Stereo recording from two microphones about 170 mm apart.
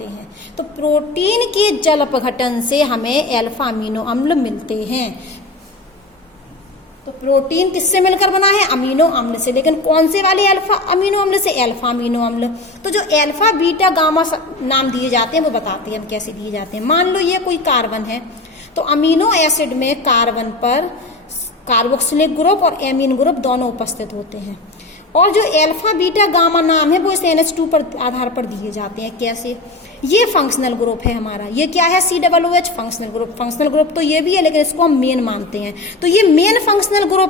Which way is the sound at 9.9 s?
35° left (ahead or behind).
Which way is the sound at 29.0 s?
90° left.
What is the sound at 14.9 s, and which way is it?
A woman's voice, 90° left.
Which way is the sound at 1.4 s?
35° left (ahead or behind).